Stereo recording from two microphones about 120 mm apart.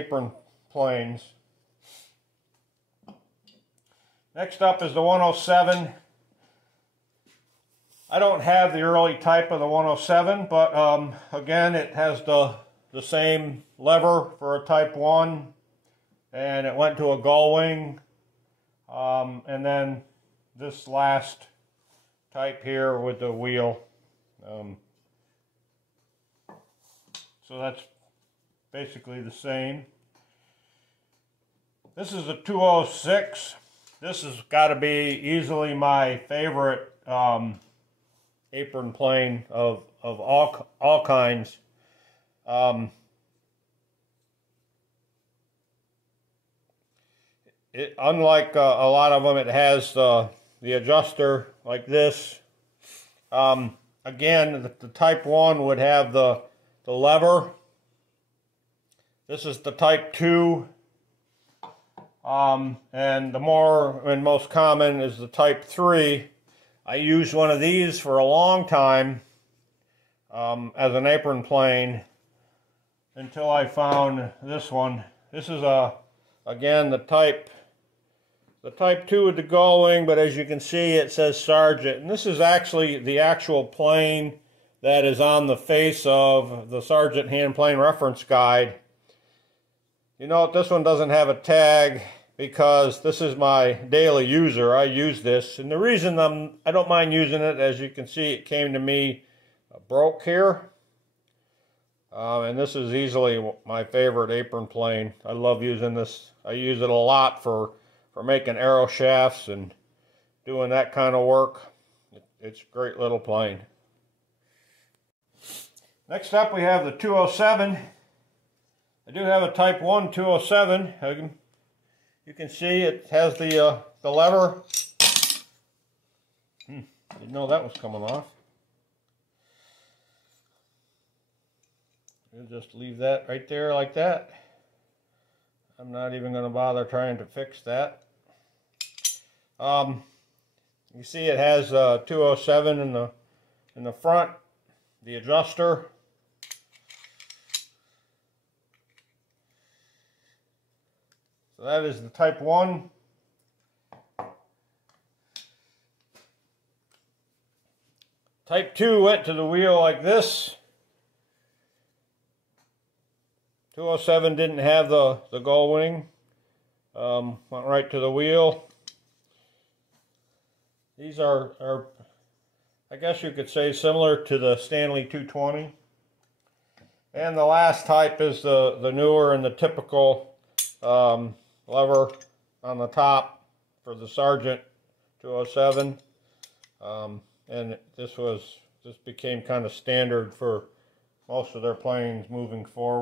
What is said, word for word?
apron planes. Next up is the one oh seven. I don't have the early type of the one oh seven, but um, again, it has the, the same lever for a Type one, and it went to a gull wing. Um, and then this last type here with the wheel. Um, so that's basically the same. This is a two oh six. This has got to be easily my favorite um, apron plane of, of all, all kinds. Um, it, unlike uh, a lot of them, it has uh, the adjuster like this. Um, again, the, the Type one would have the, the lever. This is the Type two. Um, and the more and most common is the Type three. I used one of these for a long time um, as an apron plane until I found this one. This is a again the Type the Type two with the gull wing, but as you can see it says Sargent, and this is actually the actual plane that is on the face of the Sargent hand plane reference guide. You know, this one doesn't have a tag because this is my daily user. I use this, and the reason I'm, I don't mind using it, as you can see, it came to me uh, broke here. Um, and this is easily my favorite apron plane. I love using this. I use it a lot for, for making arrow shafts and doing that kind of work. It, it's a great little plane. Next up we have the two oh seven. I do have a Type one two oh seven. Can, you can see it has the uh, the lever. Hmm, didn't know that was coming off. We'll just leave that right there like that. I'm not even going to bother trying to fix that. Um, you see it has uh, two oh seven in the in the front, the adjuster. So that is the Type one. Type two went to the wheel like this. two oh seven didn't have the, the gull wing. Um, went right to the wheel. These are, are, I guess you could say, similar to the Stanley two twenty. And the last type is the, the newer and the typical um, lever on the top for the Sargent two oh seven. Um, and this was, this became kind of standard for most of their planes moving forward.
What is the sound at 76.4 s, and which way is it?
Speech, 40° right (ahead or behind).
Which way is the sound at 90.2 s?
35° right (ahead or behind).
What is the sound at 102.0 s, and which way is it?
A man's voice, 35° right (ahead or behind).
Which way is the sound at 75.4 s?
10° right (ahead or behind).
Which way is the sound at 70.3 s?
30° right (ahead or behind).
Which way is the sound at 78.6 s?
50° right (ahead or behind).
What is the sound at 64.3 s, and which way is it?
Speech, 35° right (ahead or behind).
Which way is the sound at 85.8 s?
65° right (ahead or behind).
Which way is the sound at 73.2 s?
Centre (ahead or behind).